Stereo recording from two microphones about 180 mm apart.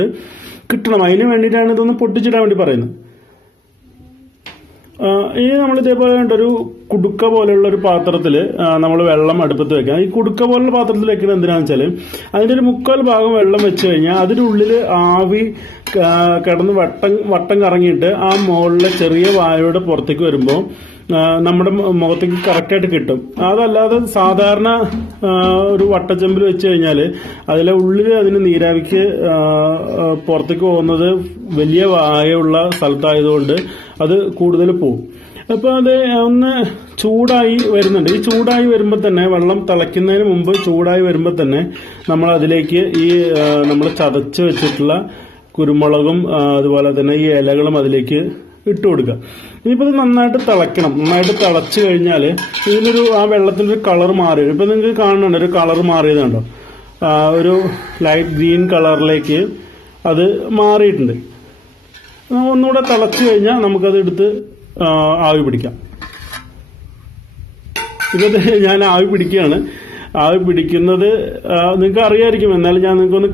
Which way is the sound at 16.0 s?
20° right (ahead or behind).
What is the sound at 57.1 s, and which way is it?
A man's voice, 10° right (ahead or behind).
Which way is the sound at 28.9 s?
15° right (ahead or behind).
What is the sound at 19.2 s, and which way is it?
Speech, 10° right (ahead or behind).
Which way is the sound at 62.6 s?
15° right (ahead or behind).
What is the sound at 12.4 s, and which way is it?
A man's voice, 55° right (ahead or behind).